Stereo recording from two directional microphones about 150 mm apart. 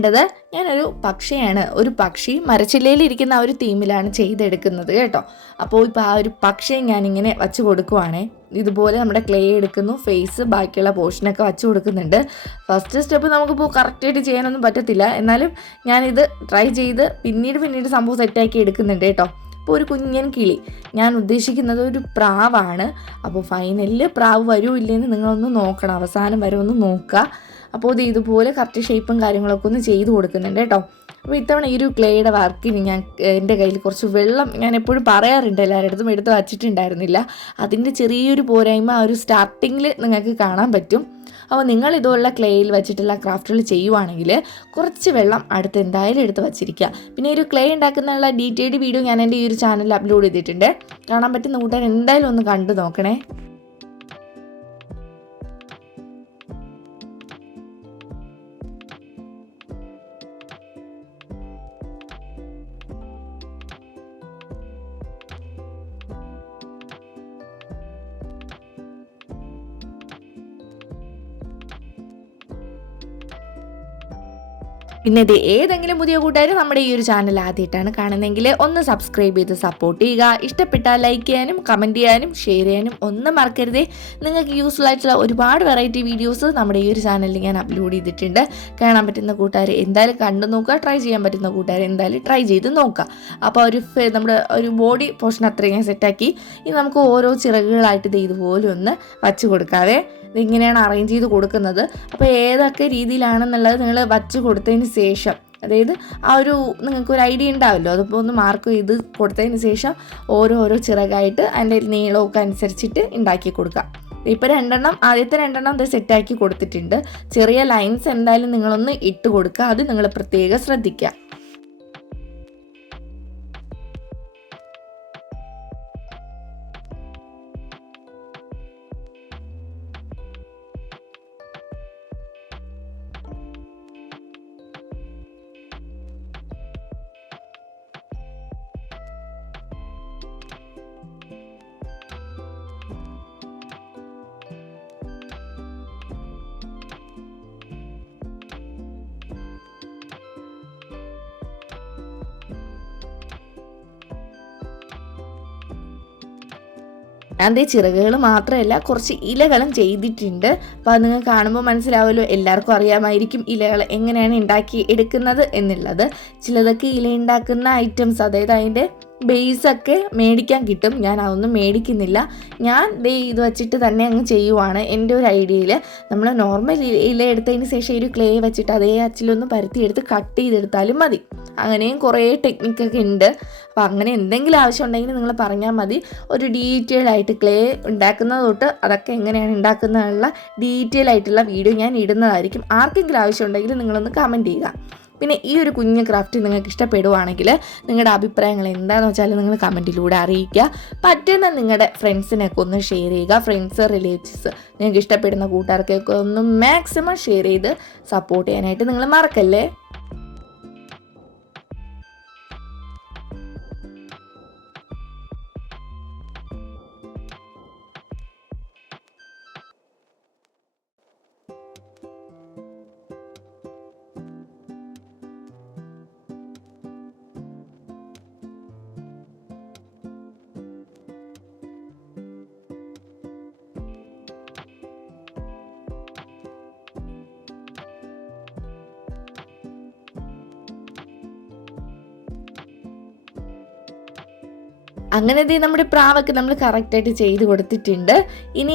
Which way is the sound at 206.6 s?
35° left (ahead or behind).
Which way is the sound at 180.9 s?
30° left (ahead or behind).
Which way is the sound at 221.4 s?
Centre (ahead or behind).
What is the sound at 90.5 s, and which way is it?
A woman's voice, 50° left (ahead or behind).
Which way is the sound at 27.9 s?
30° left (ahead or behind).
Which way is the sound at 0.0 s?
40° left (ahead or behind).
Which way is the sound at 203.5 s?
35° left (ahead or behind).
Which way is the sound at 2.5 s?
60° left (ahead or behind).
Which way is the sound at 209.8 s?
Centre (ahead or behind).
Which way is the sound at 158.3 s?
45° left (ahead or behind).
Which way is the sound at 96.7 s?
30° left (ahead or behind).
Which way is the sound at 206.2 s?
25° left (ahead or behind).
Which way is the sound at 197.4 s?
50° left (ahead or behind).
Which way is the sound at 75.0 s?
70° left (ahead or behind).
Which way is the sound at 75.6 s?
45° left (ahead or behind).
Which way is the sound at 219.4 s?
Centre (ahead or behind).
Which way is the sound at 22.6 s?
35° left (ahead or behind).